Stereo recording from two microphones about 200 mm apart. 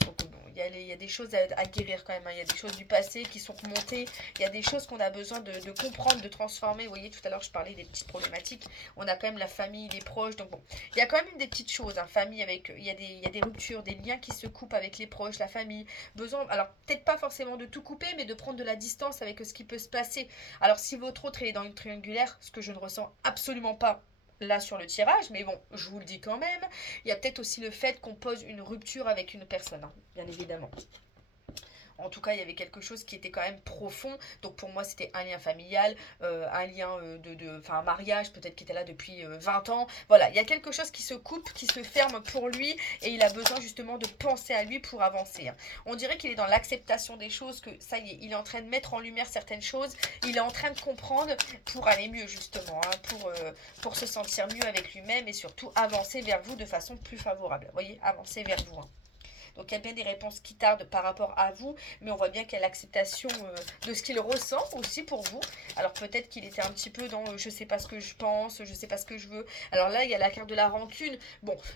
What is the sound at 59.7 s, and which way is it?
Speech, 45° left (ahead or behind).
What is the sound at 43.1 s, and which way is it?
Speech, 40° left (ahead or behind).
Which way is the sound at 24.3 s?
50° left (ahead or behind).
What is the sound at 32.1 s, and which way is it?
Speech, 50° left (ahead or behind).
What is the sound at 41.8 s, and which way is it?
Speech, 40° left (ahead or behind).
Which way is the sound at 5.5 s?
40° left (ahead or behind).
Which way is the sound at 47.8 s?
50° left (ahead or behind).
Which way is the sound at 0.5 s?
50° left (ahead or behind).